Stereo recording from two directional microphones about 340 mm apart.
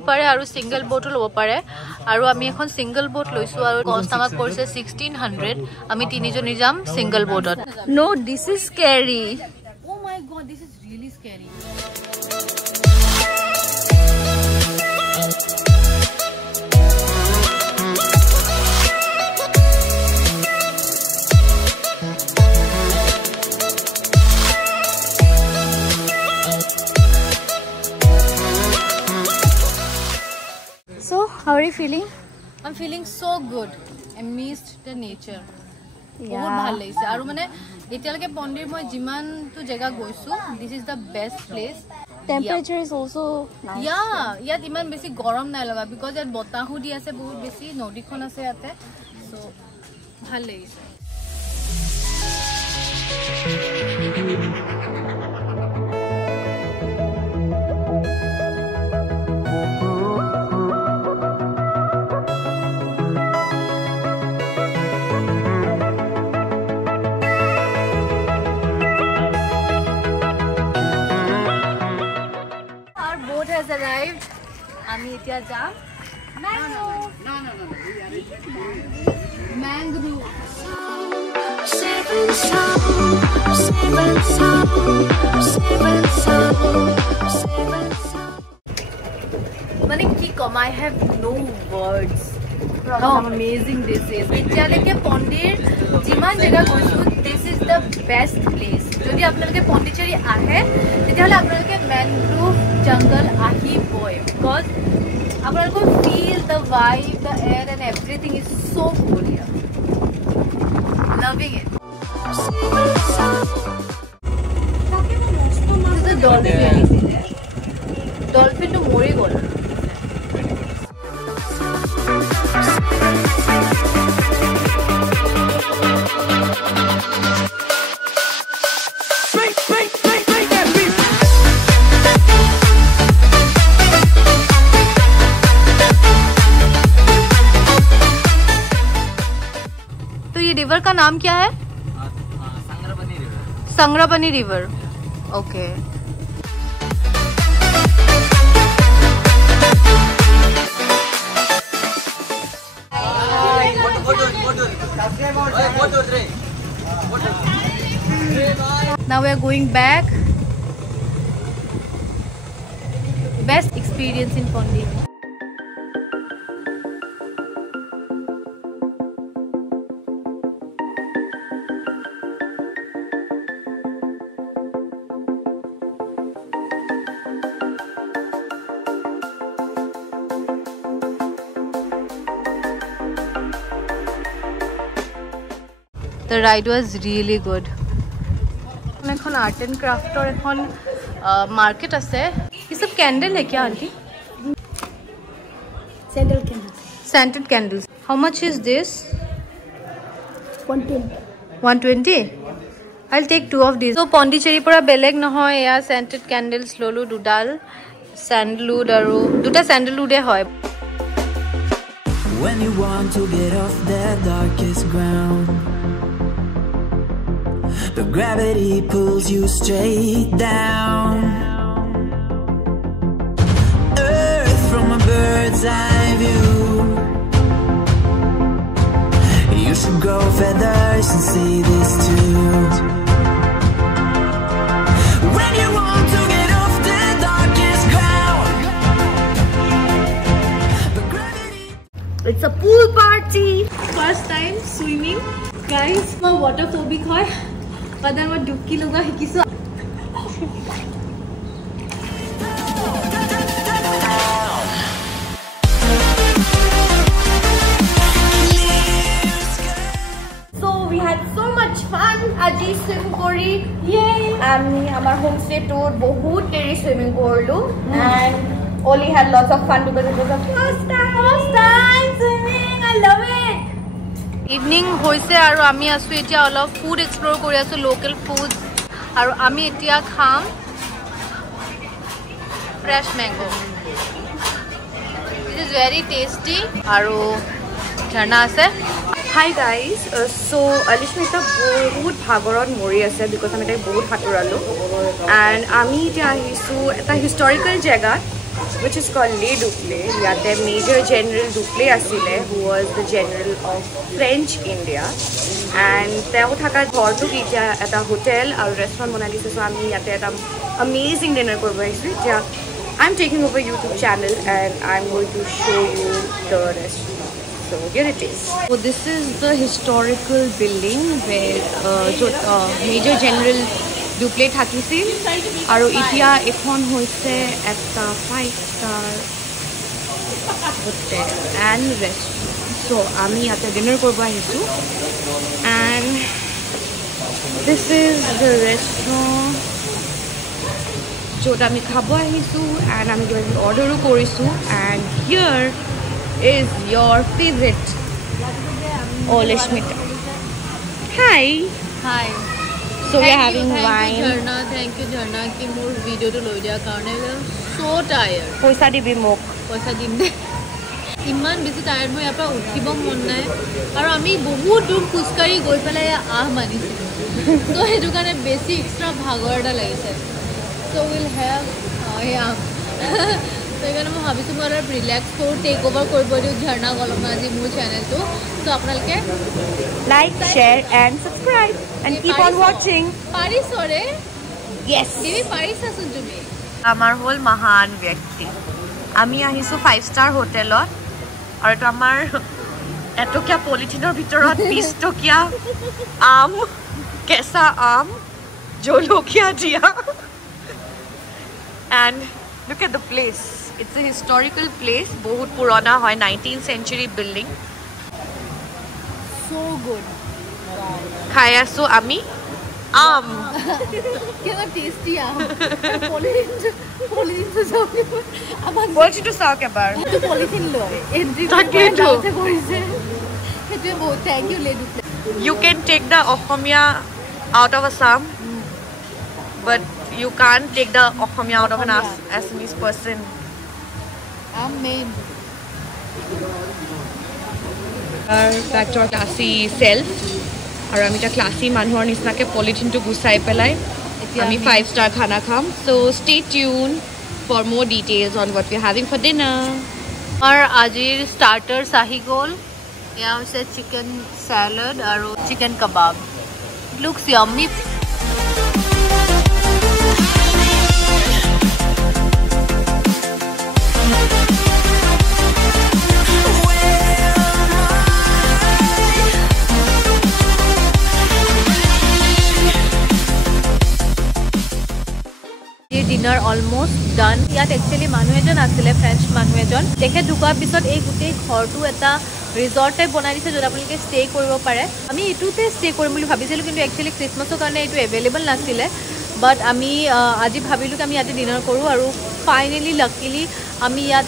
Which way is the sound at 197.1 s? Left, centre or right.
Centre.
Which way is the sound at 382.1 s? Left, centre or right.
Centre.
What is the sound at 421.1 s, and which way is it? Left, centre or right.
Speech, centre.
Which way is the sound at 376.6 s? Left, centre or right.
Centre.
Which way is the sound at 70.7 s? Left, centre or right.
Centre.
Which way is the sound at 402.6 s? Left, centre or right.
Centre.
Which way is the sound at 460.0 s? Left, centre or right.
Centre.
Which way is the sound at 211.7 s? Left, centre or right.
Centre.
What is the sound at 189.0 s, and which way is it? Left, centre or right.
A woman's voice, centre.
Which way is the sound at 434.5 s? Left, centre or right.
Centre.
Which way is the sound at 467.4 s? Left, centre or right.
Centre.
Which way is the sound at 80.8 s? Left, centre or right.
Centre.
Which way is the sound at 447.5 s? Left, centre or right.
Centre.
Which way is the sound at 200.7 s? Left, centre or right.
Centre.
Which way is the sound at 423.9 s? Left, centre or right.
Centre.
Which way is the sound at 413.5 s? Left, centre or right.
Centre.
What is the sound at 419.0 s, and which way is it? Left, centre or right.
Speech, centre.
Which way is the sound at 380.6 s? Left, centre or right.
Right.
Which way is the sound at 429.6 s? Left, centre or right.
Centre.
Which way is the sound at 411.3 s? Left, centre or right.
Centre.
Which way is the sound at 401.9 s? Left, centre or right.
Centre.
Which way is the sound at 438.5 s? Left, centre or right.
Centre.